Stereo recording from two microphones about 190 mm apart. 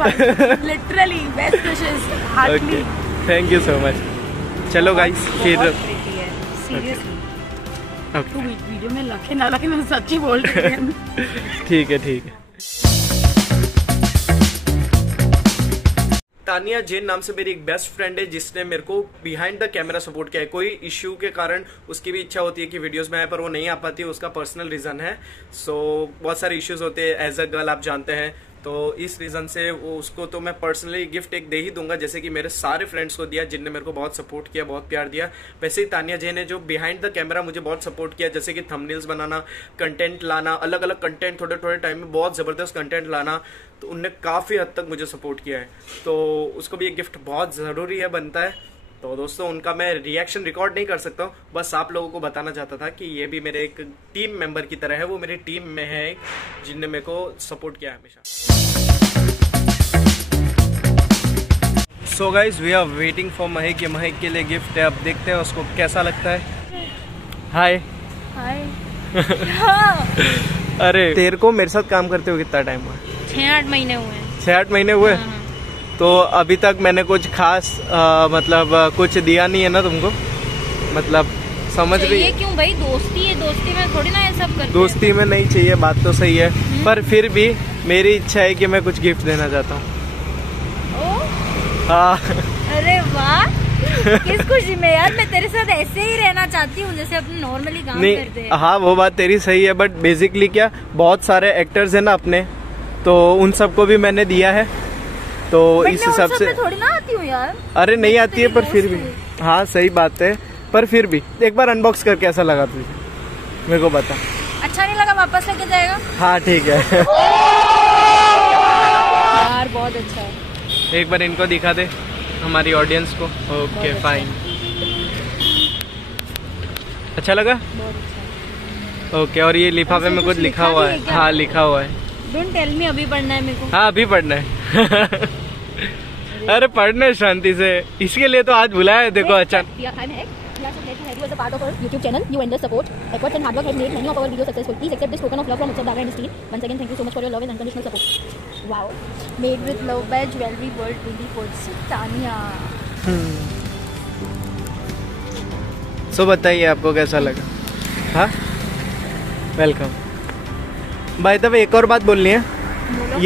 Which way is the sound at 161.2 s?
Centre (ahead or behind).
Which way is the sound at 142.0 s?
30° left (ahead or behind).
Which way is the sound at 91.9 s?
Centre (ahead or behind).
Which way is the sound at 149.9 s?
5° left (ahead or behind).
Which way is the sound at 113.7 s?
10° left (ahead or behind).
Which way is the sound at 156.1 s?
Centre (ahead or behind).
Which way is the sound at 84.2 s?
10° right (ahead or behind).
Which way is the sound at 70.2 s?
Centre (ahead or behind).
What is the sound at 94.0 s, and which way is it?
Speech, centre (ahead or behind).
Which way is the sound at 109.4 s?
10° left (ahead or behind).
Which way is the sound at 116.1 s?
10° left (ahead or behind).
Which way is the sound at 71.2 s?
10° right (ahead or behind).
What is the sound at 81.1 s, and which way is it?
Speech, centre (ahead or behind).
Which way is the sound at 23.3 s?
10° right (ahead or behind).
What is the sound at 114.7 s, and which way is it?
Speech, 5° right (ahead or behind).